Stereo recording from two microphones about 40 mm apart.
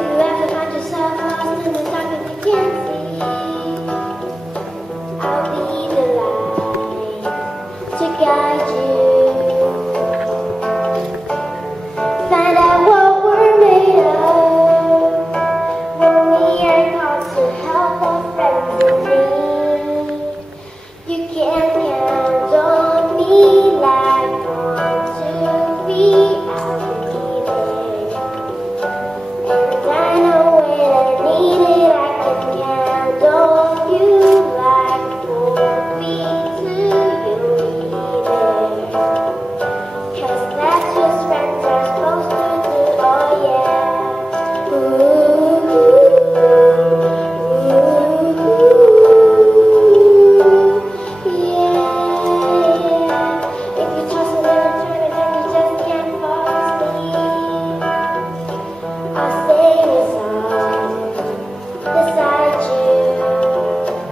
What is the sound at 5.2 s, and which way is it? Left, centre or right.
Music, centre.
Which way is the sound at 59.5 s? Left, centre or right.
Left.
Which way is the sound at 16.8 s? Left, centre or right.
Centre.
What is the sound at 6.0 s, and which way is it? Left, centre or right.
Music, centre.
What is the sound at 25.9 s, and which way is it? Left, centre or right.
Music, left.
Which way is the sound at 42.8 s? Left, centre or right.
Centre.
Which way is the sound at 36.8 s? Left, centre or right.
Left.